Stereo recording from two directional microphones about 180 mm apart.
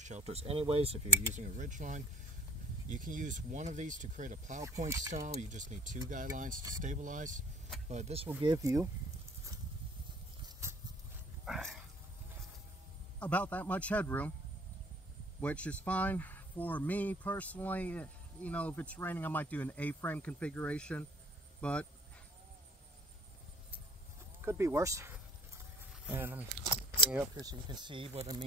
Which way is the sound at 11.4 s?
Centre (ahead or behind).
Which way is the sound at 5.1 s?
45° right (ahead or behind).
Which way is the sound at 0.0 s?
40° right (ahead or behind).